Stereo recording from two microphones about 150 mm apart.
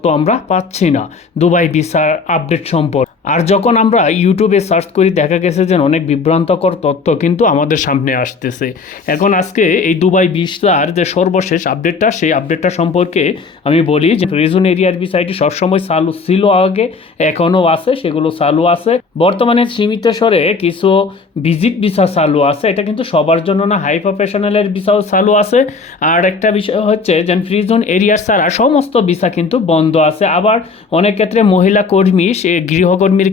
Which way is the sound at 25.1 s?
50° left (ahead or behind).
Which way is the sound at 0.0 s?
45° left (ahead or behind).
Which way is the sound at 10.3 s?
40° left (ahead or behind).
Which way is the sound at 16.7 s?
45° left (ahead or behind).